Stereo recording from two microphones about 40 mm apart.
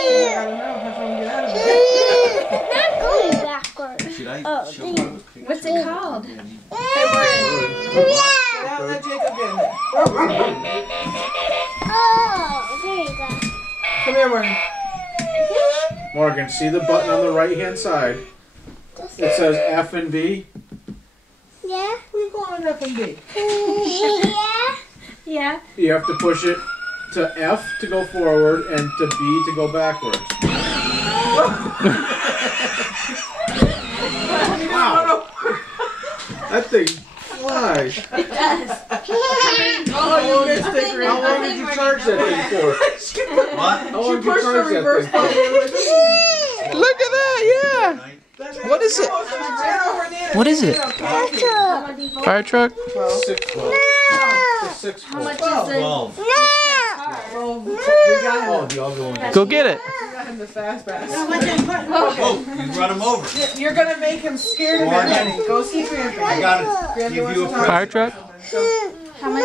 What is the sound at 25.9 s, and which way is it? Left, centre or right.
Speech, left.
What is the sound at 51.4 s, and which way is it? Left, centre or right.
Speech, centre.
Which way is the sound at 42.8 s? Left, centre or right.
Centre.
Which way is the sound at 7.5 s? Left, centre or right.
Centre.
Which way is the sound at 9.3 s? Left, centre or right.
Left.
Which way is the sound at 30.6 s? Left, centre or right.
Centre.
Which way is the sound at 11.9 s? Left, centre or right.
Left.